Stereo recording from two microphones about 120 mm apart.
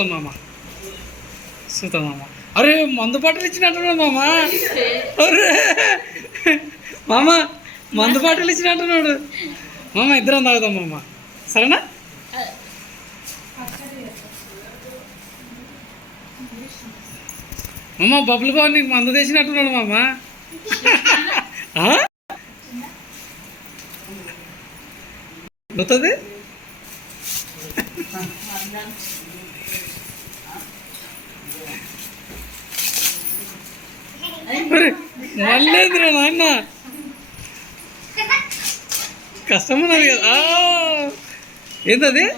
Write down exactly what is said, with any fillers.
మామ సూత మామ అరే మందు బాటలు ఇచ్చినట్టున్నావు మామ అరే మామ మందు బాటలు ఇచ్చినట్టున్నాడు మామ ఇద్దరం తాగుతాం మామ సరేనా మామ బబ్బులు బాబు నీకు మందు తెచ్చినట్టున్నాడు మామ అవుతుంది మళ్ళీరా నాన్న కష్టమన్నది కదా ఏంటది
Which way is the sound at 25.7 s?
30° left (ahead or behind).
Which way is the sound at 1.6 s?
10° left (ahead or behind).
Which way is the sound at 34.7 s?
15° left (ahead or behind).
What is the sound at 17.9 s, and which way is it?
A man's voice, 20° left (ahead or behind).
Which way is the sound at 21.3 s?
20° left (ahead or behind).